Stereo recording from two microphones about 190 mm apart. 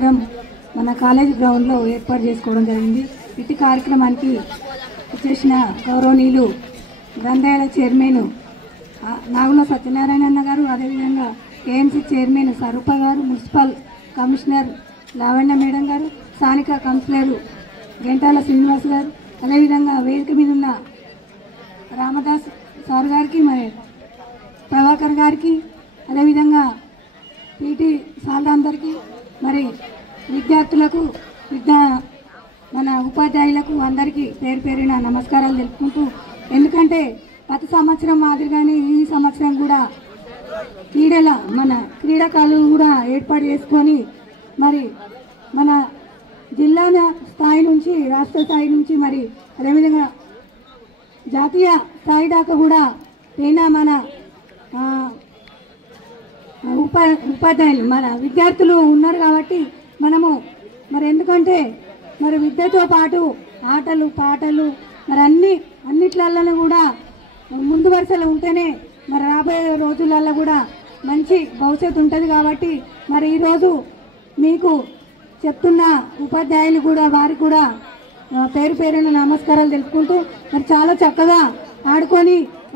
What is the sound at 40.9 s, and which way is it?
A woman's voice, 55° left (ahead or behind).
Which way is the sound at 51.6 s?
55° left (ahead or behind).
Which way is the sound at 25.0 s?
50° left (ahead or behind).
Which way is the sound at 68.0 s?
50° left (ahead or behind).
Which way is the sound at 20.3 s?
35° left (ahead or behind).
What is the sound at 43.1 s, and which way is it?
A woman's voice, 35° left (ahead or behind).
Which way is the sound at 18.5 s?
50° left (ahead or behind).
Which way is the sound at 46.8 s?
35° left (ahead or behind).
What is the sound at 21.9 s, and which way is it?
A woman's voice, 45° left (ahead or behind).